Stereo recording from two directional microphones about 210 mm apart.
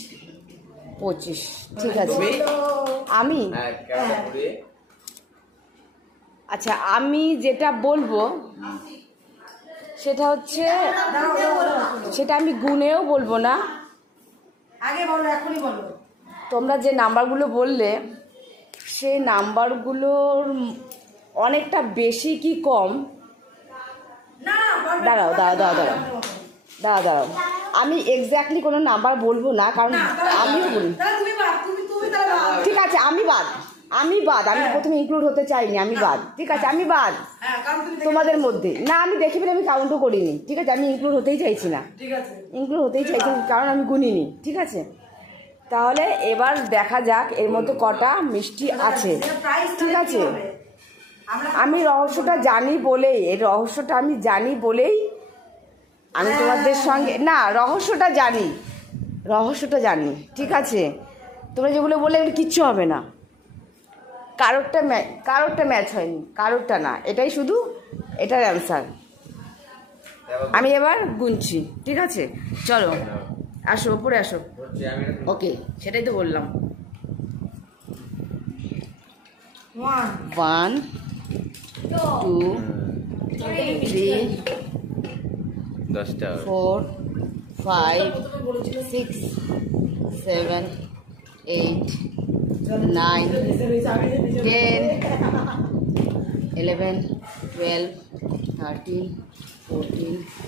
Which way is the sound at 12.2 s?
10° right (ahead or behind).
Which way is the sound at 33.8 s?
15° right (ahead or behind).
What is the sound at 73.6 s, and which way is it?
Speech, 50° left (ahead or behind).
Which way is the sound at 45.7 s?
15° right (ahead or behind).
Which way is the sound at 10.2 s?
5° right (ahead or behind).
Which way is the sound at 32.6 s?
25° right (ahead or behind).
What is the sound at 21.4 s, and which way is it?
A woman's voice, 25° right (ahead or behind).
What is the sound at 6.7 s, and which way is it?
A woman's voice, centre (ahead or behind).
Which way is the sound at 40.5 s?
20° right (ahead or behind).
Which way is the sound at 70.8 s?
25° left (ahead or behind).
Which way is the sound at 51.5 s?
15° right (ahead or behind).